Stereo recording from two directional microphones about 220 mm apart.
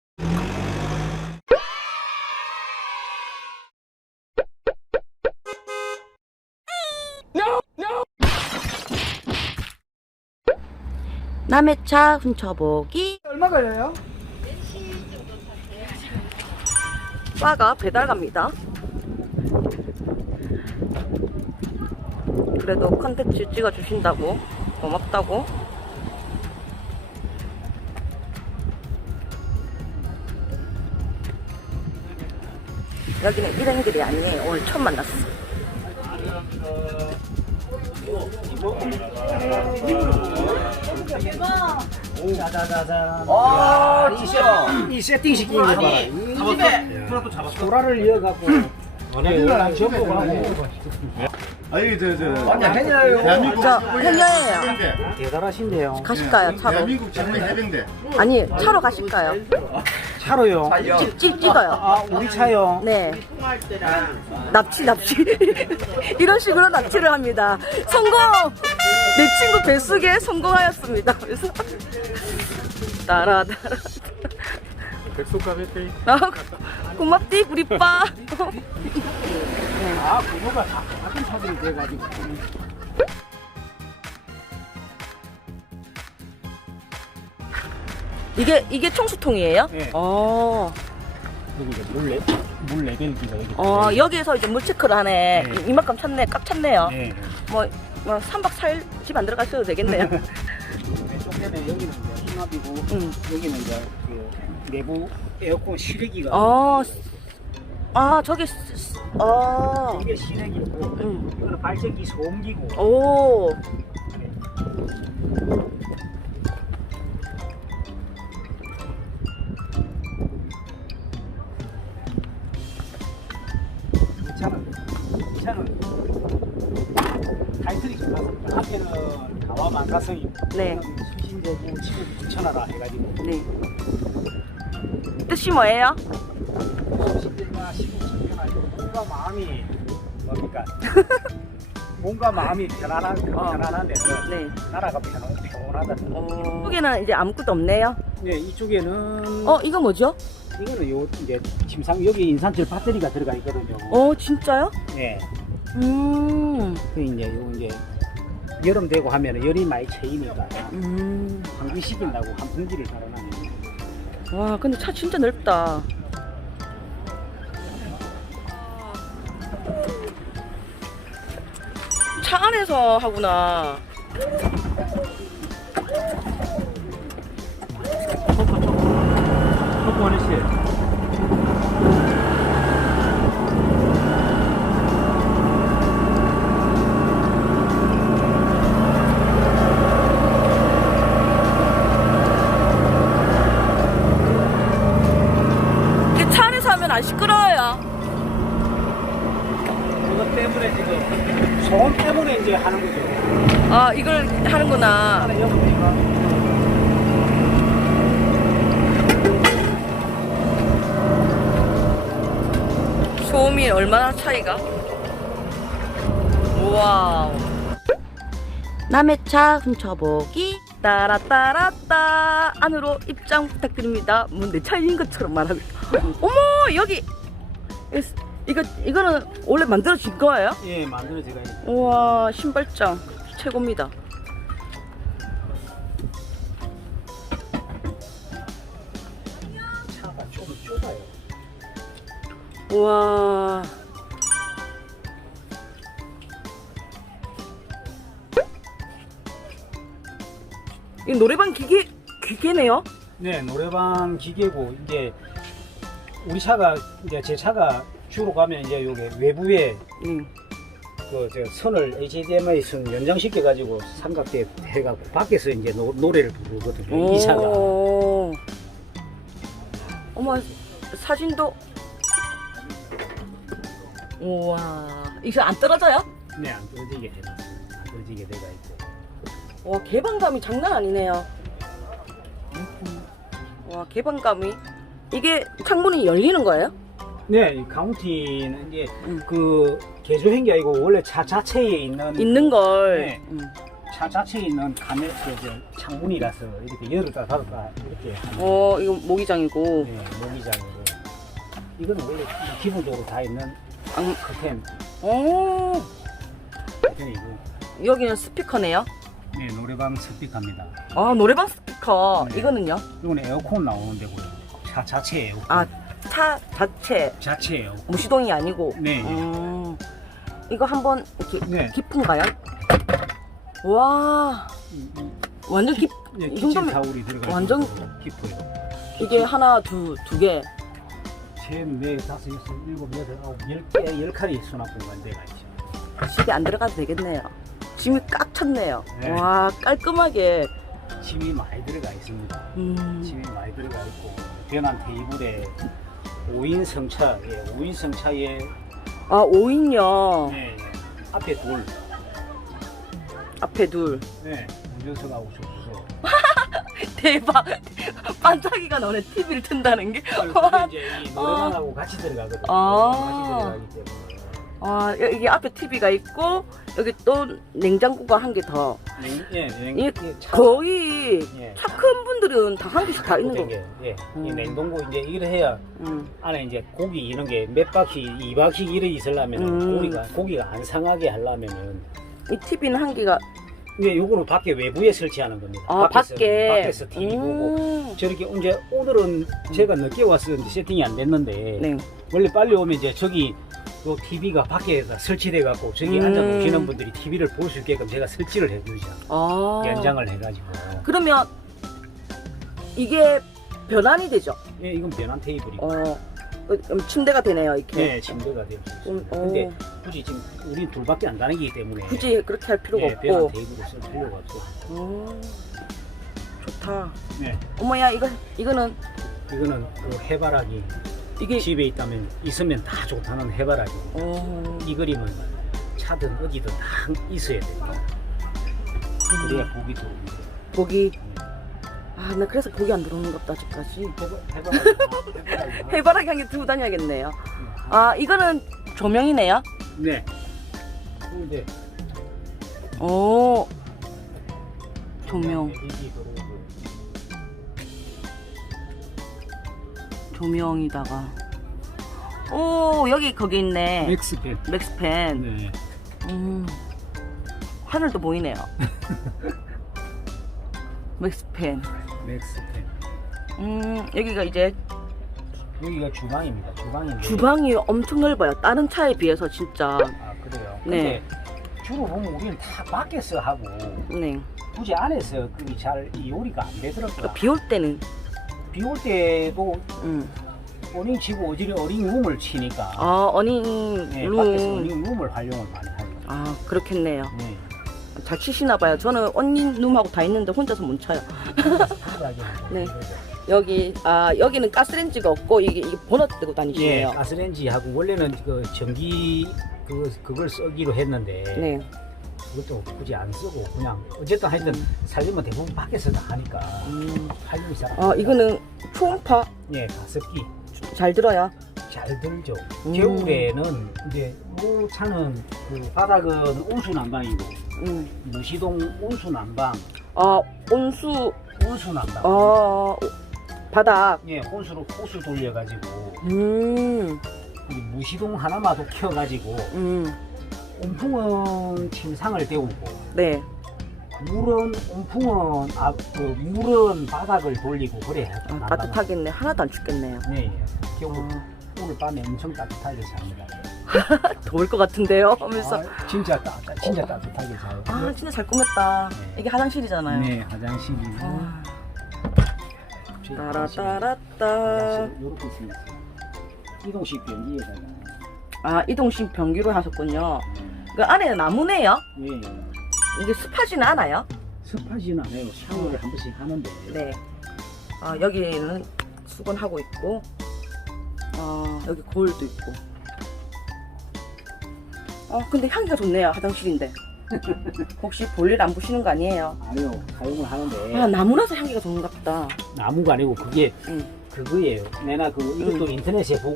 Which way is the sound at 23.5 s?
5° left (ahead or behind).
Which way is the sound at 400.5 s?
Centre (ahead or behind).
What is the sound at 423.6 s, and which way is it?
Speech, centre (ahead or behind).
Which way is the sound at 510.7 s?
15° right (ahead or behind).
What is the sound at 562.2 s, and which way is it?
Music, centre (ahead or behind).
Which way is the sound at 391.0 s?
20° right (ahead or behind).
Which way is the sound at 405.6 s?
20° right (ahead or behind).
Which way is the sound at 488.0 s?
15° right (ahead or behind).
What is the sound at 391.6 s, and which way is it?
Speech, centre (ahead or behind).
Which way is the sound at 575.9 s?
15° left (ahead or behind).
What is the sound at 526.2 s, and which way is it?
Speech, 10° right (ahead or behind).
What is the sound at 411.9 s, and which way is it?
A woman's voice, 15° right (ahead or behind).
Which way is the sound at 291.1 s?
25° right (ahead or behind).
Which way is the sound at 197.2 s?
10° right (ahead or behind).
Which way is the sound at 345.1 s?
Centre (ahead or behind).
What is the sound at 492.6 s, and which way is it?
Speech, centre (ahead or behind).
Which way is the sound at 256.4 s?
25° right (ahead or behind).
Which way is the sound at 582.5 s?
50° right (ahead or behind).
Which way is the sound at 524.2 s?
Centre (ahead or behind).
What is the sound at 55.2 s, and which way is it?
Speech, centre (ahead or behind).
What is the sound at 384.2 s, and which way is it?
Speech, 40° right (ahead or behind).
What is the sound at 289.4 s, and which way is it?
Speech, 50° right (ahead or behind).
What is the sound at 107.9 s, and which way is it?
Speech, centre (ahead or behind).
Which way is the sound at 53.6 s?
15° left (ahead or behind).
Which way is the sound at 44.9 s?
45° left (ahead or behind).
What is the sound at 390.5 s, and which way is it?
Speech, 30° right (ahead or behind).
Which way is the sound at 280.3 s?
15° right (ahead or behind).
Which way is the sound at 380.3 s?
30° right (ahead or behind).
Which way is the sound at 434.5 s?
15° right (ahead or behind).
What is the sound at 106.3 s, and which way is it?
Speech, centre (ahead or behind).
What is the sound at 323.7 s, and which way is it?
Speech, 20° left (ahead or behind).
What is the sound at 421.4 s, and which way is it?
Speech, 60° right (ahead or behind).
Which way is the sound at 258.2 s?
20° right (ahead or behind).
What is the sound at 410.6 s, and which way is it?
Speech, 55° right (ahead or behind).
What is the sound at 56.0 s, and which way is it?
Speech, 15° left (ahead or behind).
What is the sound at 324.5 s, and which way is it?
Speech, centre (ahead or behind).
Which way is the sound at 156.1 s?
5° right (ahead or behind).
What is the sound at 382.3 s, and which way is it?
Speech, 15° left (ahead or behind).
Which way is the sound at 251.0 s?
5° left (ahead or behind).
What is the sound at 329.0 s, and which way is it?
Speech, 20° left (ahead or behind).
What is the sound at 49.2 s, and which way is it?
Speech, 55° right (ahead or behind).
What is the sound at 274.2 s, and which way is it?
Speech, 20° right (ahead or behind).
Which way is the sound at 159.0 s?
45° left (ahead or behind).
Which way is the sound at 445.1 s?
Centre (ahead or behind).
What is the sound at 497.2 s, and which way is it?
Speech, 50° left (ahead or behind).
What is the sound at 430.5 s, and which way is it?
Speech, centre (ahead or behind).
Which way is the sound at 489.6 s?
25° right (ahead or behind).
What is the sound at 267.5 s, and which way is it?
Music, 5° left (ahead or behind).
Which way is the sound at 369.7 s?
Centre (ahead or behind).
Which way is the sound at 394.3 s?
50° right (ahead or behind).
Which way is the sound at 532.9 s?
10° right (ahead or behind).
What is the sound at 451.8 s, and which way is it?
Speech, centre (ahead or behind).